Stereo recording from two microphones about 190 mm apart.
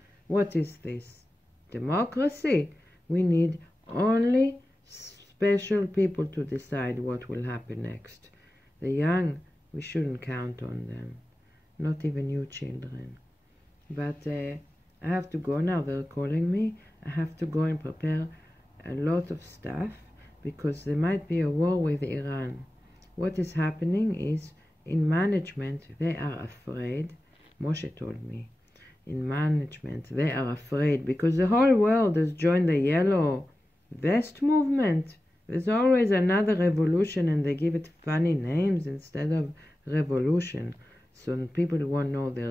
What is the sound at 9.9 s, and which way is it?
Speech, centre (ahead or behind).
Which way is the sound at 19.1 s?
15° right (ahead or behind).